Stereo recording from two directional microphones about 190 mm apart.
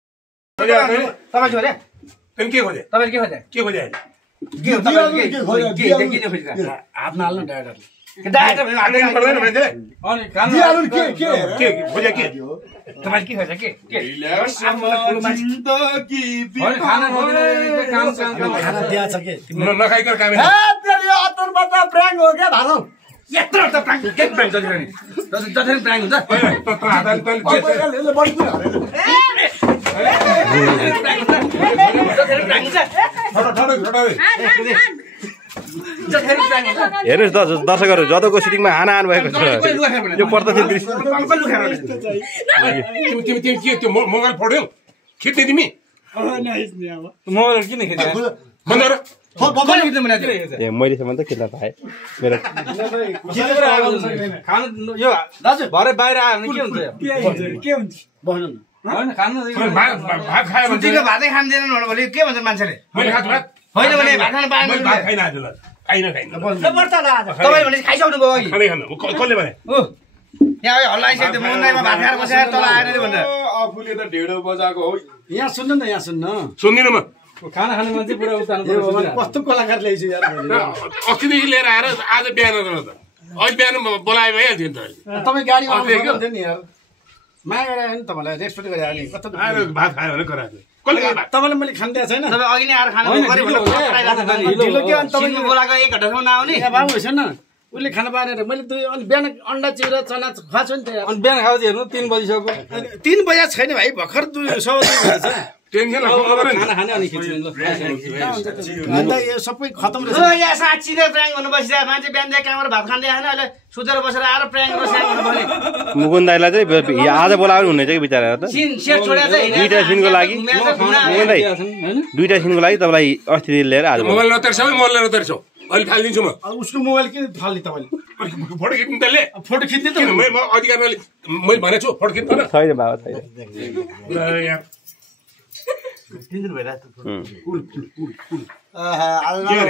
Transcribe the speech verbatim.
तपाईँ खोजे के खोजे तपाईँले के खोजे के खोजे हातमा हाल्नु डाइरेक्टरले डाइरेक्टर पर्दैन मान्छे अनि खानु के के के खोजे के तपाईले के खोजे के के जिन्दगी बिना खाना खोज्ने काम काम खाना दिया छ के तिम्रो नखाइकर काम हे तेरी अतरबाट प्राङ हो के भालो यत्रो त प्राङ के प्राङ जति नि जति प्राङ हुन्छ त त हातले तले यसले बढ्छ हेर्नुस् दर्शकहरू जदोको सिटिङमा हाना हान भएको छ यो प्रत्यक्ष दृश्य मोबाइल फोड्यौ खिच्ने तिमी मोबाइल किन खिच्ने मैलेसम्म त खेल्न पाएँ मेरो भरे बाहिर आयो भने के हुन्छ बस्नु भात खायो भने भातै खाँदैनन् भने के भन्छ मान्छेले मैले खाछु भात होइन भने भात खान पाएन मैले भात खाइन आज ल खाइन खाइन तपाईले भने खाइसक्नु भयो अघि खानै खानु कसले भने ओ यहाँ हल्ला आइसक्यो मुन्नाइमा भात खाएर बसेर तल आएन रे भनेर आफुले त ढेडो बजाको हो यहाँ सुन्नु न यहाँ सुन्न सुन्दिन म खाना खाने मान्छे पुरा उतार्नु कस्तो कलाकार ल्याइछु यार अस्तिदेखि लिएर आएर आज बिहान गर्नु त अहिले बिहान बोलाए भइहाल्थ्यो नि त तपाईँ गाडी आउनु नि यार माया गरेर नि तपाईँलाई रेस्पेक्ट गरेर आउने कस्तो भात खायो भने कराएको तपाईँले मैले खान दिएको छैन तपाईँ अघि नै आएर खानु गऱ्यो बोलाएको एक घन्टासम्म नआउने बाबु छैन उसले खाना पाएन मैले दुई अनि बिहान अन्डा चिउरा चना खुवाएको छु नि त अनि बिहान खाएको हेर्नु तिन बजीसम्म तिन बजा छैन भाइ भर्खर दुई सौ दुई बजेछ टेन्सन खाना खाने अनि खिच्नु अन्त यो सबै खतम रहेछ यहाँ साँच्ची नै प्राङ गर्नु बसिरहेको मान्छे बिहान कामबाट भात खाँदै आएन अहिले सुतेर बसेर आएर प्राङ बसिरहेको गर्नु पर्ने मुकुन्द दाइलाई चाहिँ आज बोलाउनु हुने चाहिँ बिचारा त दुईटा सिनको लागि मुकुन्द दाइ दुईटा सिनको लागि तपाईँलाई अस्ति लिएर आज मोबाइल नतर्छौ मोबाइल नतर्छौ अहिले फालिदिन्छु म उसको मोबाइल किन फाल्ने तपाईँले फोटो खिच्नु त्यसले फोटो खिच्ने त म अधिकारीले मैले भनेको छु फोटो खिच्नु छैन बाबा छैन तीन दिन भइरहेको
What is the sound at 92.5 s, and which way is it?
A man's voice, 30° right (ahead or behind).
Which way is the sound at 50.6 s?
25° left (ahead or behind).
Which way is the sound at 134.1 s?
45° left (ahead or behind).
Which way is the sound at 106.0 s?
40° left (ahead or behind).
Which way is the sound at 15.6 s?
35° left (ahead or behind).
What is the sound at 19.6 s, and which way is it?
A man's voice, 15° left (ahead or behind).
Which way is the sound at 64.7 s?
20° left (ahead or behind).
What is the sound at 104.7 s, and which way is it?
Speech, 20° right (ahead or behind).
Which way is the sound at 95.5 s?
30° right (ahead or behind).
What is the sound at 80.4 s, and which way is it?
Speech, 25° left (ahead or behind).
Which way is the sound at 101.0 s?
10° left (ahead or behind).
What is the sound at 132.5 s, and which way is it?
A man's voice, 20° left (ahead or behind).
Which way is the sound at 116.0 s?
10° right (ahead or behind).